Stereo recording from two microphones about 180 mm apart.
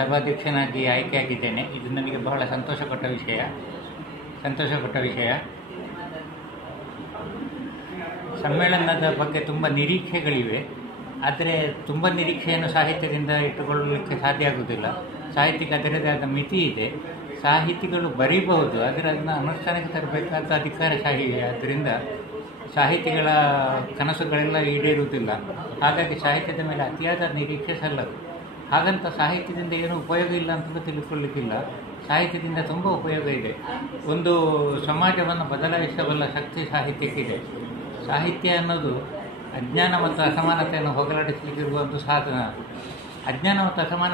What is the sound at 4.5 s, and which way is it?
A man's voice, 25° left (ahead or behind).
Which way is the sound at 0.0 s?
25° left (ahead or behind).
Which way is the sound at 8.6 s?
25° left (ahead or behind).